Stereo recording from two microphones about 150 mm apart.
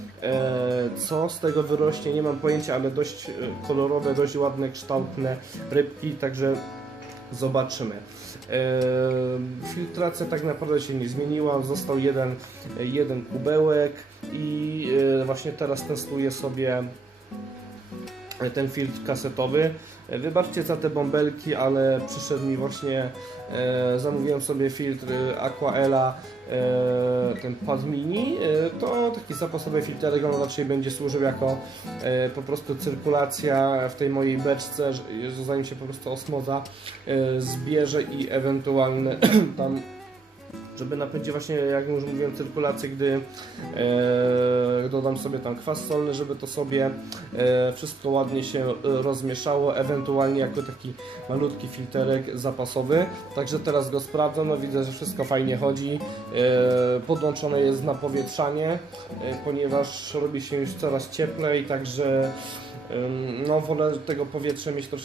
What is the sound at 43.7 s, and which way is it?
Speech, 35° right (ahead or behind).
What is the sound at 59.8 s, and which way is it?
Speech, 30° right (ahead or behind).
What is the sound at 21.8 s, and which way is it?
Speech, 25° right (ahead or behind).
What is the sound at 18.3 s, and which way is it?
Speech, 25° right (ahead or behind).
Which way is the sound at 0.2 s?
25° right (ahead or behind).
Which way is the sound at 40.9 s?
20° right (ahead or behind).